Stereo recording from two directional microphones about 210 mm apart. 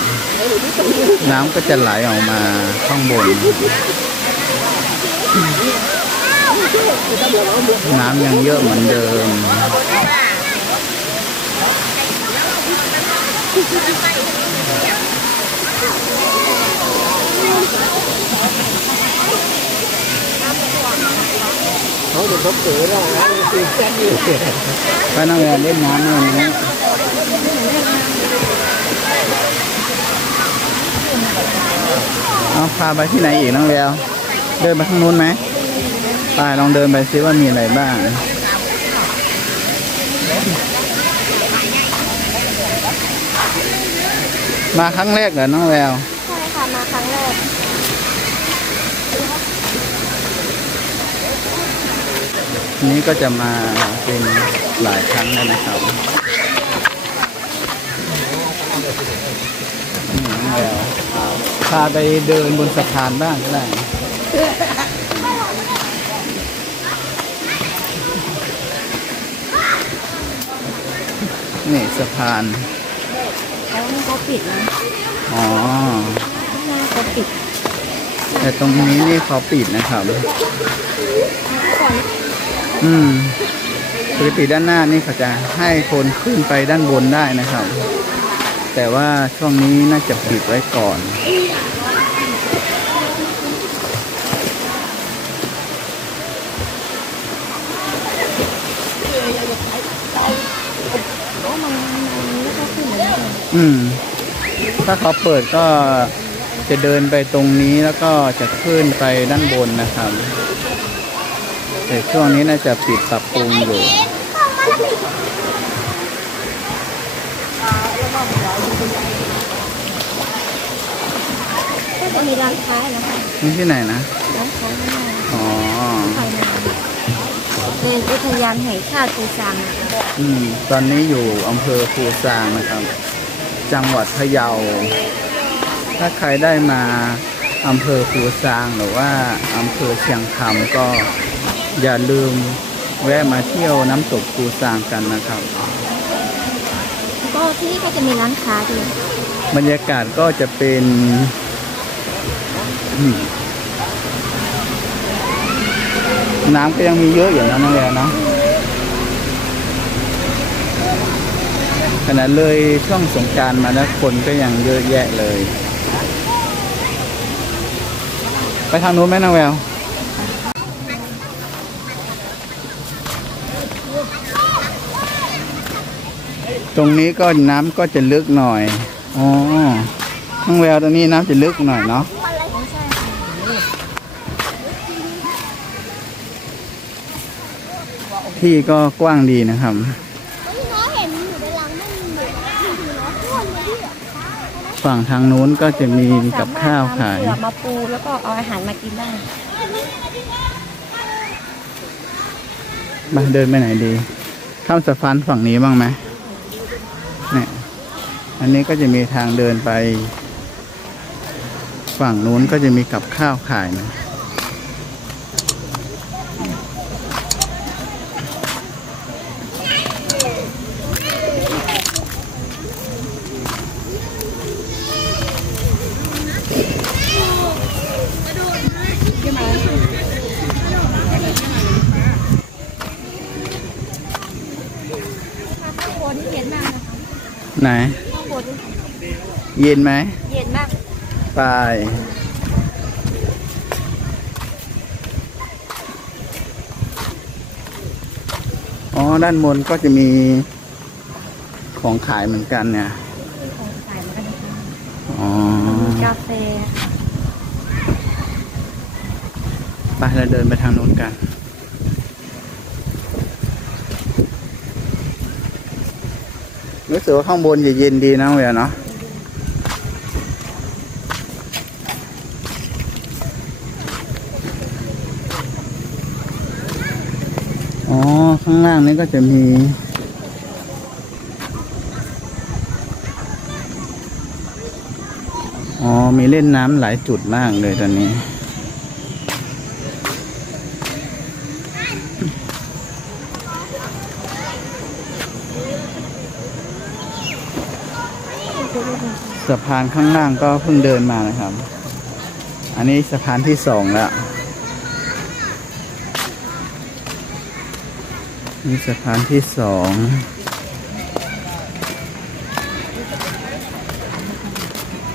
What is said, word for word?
น้ำก็จะไหลออกมาข้างบนน้ำยังเยอะเหมือนเดิมเขาจะทบตัวเราไปนั่งเล่นน้ำอย่างนี้เอาพาไปที่ไหนอีกน้องเลียวเดินไปข้างนู้นไหมไปลองเดินไปซิว่ามีอะไรบ้างมาครั้งแรกเหรอน้องเลียวใช่ค่ะมาครั้งแรกนี้ก็จะมาเป็นหลายครั้งแล้วนะครับพาไปเดินบนสะพานบ้างก็ได้นี่สะพานแล้วนี่เขาปิดนะอ๋อเขาปิดแต่ตรงนี้นี่เขาปิดนะครับอืมปกติด้านหน้านี่เขาจะให้คนขึ้นไปด้านบนได้นะครับแต่ว่าช่วงนี้น่าจะปิดไว้ก่อนอืมถ้าเขาเปิดก็จะเดินไปตรงนี้แล้วก็จะขึ้นไปด้านบนนะครับแต่ช่วงนี้น่าจะปิดปรับปรุงอยู่ก็จะมีร้านค้านะคะนี่ที่ไหนนะร้านค้าอ๋อเป็นอุทยานแห่งชาติภูซางอืมตอนนี้อยู่อำเภอภูซางนะครับจังหวัดพะเยาถ้าใครได้มาอำเภอภูซางหรือว่าอำเภอเชียงคำก็อย่าลืมแวะมาเที่ยวน้ำตกภูซางกันนะครับก็ที่นี่ก็จะมีร้านค้าด้วยบรรยากาศก็จะเป็นน้ำก็ยังมีเยอะอย่างนั้นนั่นแหละเนาะขณะเลยช่วงสงกรานต์มาแล้วคนก็ยังเยอะแยะเลยไปทางนู้นไหมน้องแวว ตรงนี้ก็น้ำก็จะลึกหน่อยอ๋อน้องแววตรงนี้น้ำจะลึกหน่อยเนาะที่ก็กว้างดีนะครับฝั่งทางนู้นก็จะมีกับข้าวขายมาปูแล้วก็เอาอาหารมากินได้มาเดินไปไหนดีข้ามสะพานฝั่งนี้บ้างไหมเนี่ยอันนี้ก็จะมีทางเดินไปฝั่งนู้นก็จะมีกับข้าวขายนะไหนเย็นไหมเย็นมากไปอ๋อด้านบนก็จะมีของขายเหมือนกันเนี่ยของขายเหมือนกันอ๋อกาแฟไปเราเดินไปทางโน้นกันรู้สึกว่าข้างบนจะเย็นดีนะเวียเนาะอ๋อข้างล่างนี้ก็จะมีอ๋อมีเล่นน้ำหลายจุดมากเลยตอนนี้สะพานข้างล่างก็เพิ่งเดินมานะครับอันนี้สะพานที่สองแล้วนี่สะพานที่สอง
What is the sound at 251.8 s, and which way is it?
Speech, 20° left (ahead or behind).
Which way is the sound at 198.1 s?
Centre (ahead or behind).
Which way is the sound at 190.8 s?
20° right (ahead or behind).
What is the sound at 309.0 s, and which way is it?
Speech, 5° left (ahead or behind).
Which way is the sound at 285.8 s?
10° left (ahead or behind).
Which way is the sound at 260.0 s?
5° left (ahead or behind).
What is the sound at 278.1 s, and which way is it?
Speech, 20° left (ahead or behind).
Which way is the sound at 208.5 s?
10° left (ahead or behind).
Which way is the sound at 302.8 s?
10° left (ahead or behind).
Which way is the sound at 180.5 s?
5° left (ahead or behind).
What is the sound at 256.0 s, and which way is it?
Speech, 55° right (ahead or behind).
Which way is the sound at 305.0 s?
45° right (ahead or behind).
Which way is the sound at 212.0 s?
5° left (ahead or behind).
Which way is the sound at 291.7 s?
50° right (ahead or behind).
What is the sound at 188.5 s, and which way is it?
Speech, 10° left (ahead or behind).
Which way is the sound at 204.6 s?
10° right (ahead or behind).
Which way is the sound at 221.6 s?
Centre (ahead or behind).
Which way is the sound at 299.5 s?
5° left (ahead or behind).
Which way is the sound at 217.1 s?
Centre (ahead or behind).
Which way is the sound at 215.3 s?
Centre (ahead or behind).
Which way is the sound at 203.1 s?
5° right (ahead or behind).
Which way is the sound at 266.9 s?
15° left (ahead or behind).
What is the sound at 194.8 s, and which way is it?
Speech, 5° left (ahead or behind).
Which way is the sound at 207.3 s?
Centre (ahead or behind).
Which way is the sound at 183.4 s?
25° left (ahead or behind).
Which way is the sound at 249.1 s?
10° left (ahead or behind).